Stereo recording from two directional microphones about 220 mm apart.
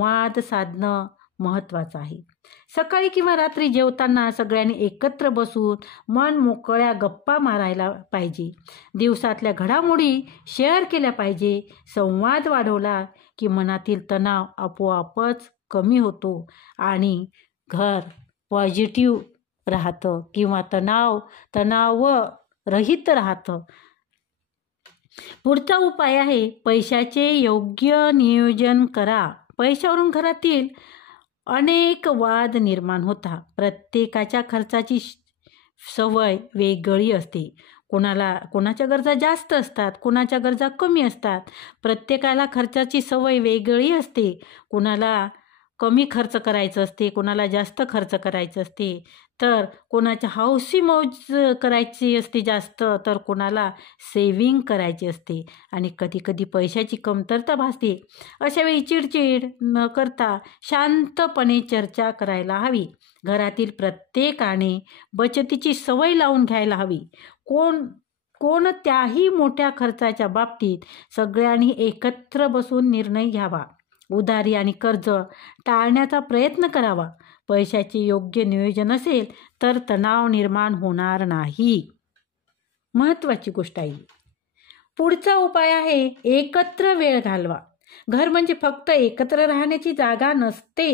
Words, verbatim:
संवाद साधणं महत्त्वाचं आहे। सकाळी किंवा रात्री जेवताना सगळ्यांनी एकत्र बसून मन मोकळ्या गप्पा मारायला पाहिजे। दिवसातल्या घडामोडी शेअर केल्या पाहिजे। संवाद वाढवला की मनातील तणाव आपोआपच कमी होतो आणि घर पॉझिटिव्ह राहतं किंवा तणाव तणाव रहित राहतं। पुढचा उपाय आहे पैशाचे योग्य नियोजन करा। पैशावरून घरातील अनेक वाद निर्माण होतात। प्रत्येकाच्या खर्चाची सवय वेगळी असते। कोणाला कोणाच्या गरजा जास्त असतात, कोणाच्या गरजा कमी असतात। प्रत्येकाला खर्चाची सवय वेगळी असते। कोणाला कमी खर्च करायचं असते, कोणाला जास्त खर्च करायचं असते, तर कोणाच्या हौसी मौज करायची असते जास्त, तर कोणाला सेविंग करायची असते आणि कधी कधी पैशाची कमतरता भासते। अशा वेळी चिडचिड न करता शांतपणे चर्चा करायला हवी। घरातील प्रत्येकाने बचतीची सवय लावून घ्यायला हवी। कोण कोणत्याही मोठ्या खर्चाच्या बाबतीत सगळ्यांनी एकत्र बसून निर्णय घ्यावा। उधारी आणि कर्ज टाळण्याचा प्रयत्न करावा। पैशाचे योग्य नियोजन असेल तर तणाव निर्माण होणार नाही। महत्त्वाची गोष्ट आहे। पुढचा उपाय आहे एकत्र वेळ घालवा। घर म्हणजे फक्त एकत्र राहण्याची जागा नसते,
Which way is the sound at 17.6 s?
35° left (ahead or behind).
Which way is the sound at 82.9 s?
50° left (ahead or behind).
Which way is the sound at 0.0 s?
45° left (ahead or behind).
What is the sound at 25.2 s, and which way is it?
A woman's voice, 50° left (ahead or behind).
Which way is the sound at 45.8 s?
50° left (ahead or behind).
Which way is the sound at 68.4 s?
50° left (ahead or behind).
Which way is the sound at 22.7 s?
35° left (ahead or behind).